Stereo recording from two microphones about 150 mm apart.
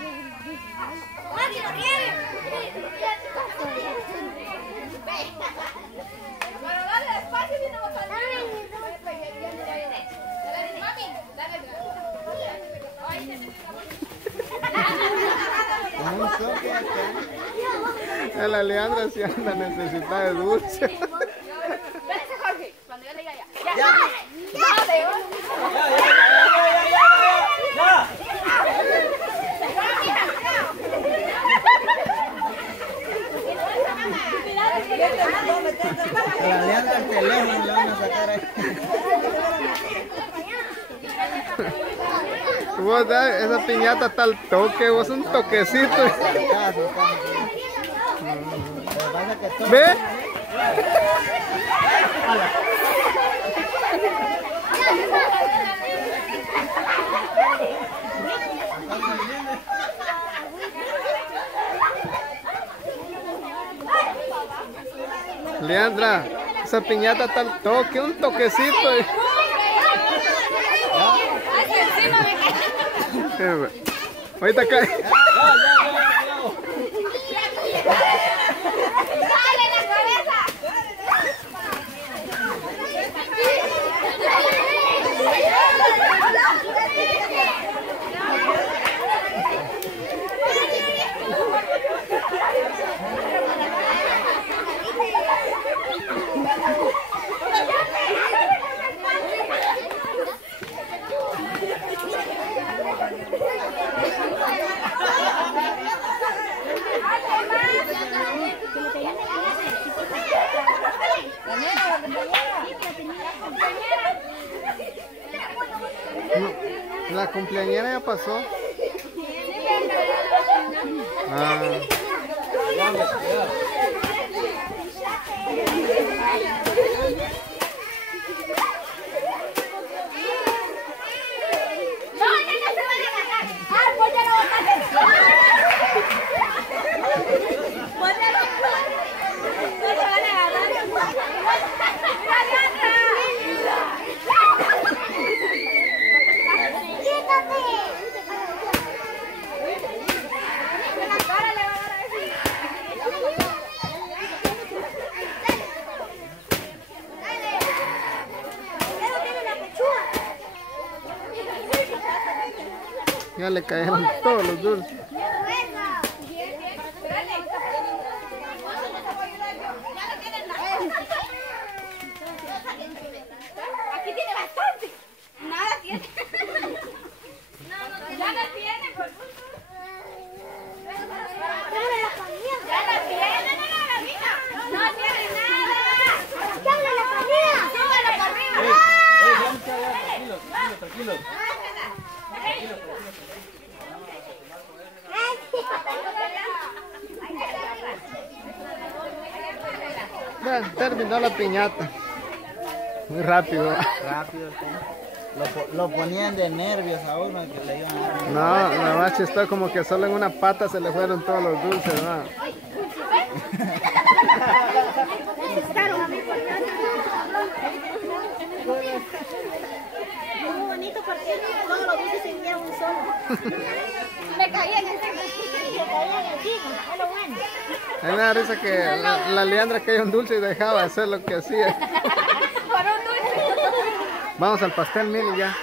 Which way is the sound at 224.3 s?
30° right (ahead or behind).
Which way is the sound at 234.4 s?
5° left (ahead or behind).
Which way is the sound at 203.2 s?
5° left (ahead or behind).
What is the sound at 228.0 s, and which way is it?
Speech, centre (ahead or behind).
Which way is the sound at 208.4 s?
5° left (ahead or behind).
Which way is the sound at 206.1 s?
25° left (ahead or behind).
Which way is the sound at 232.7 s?
15° right (ahead or behind).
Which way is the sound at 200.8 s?
5° right (ahead or behind).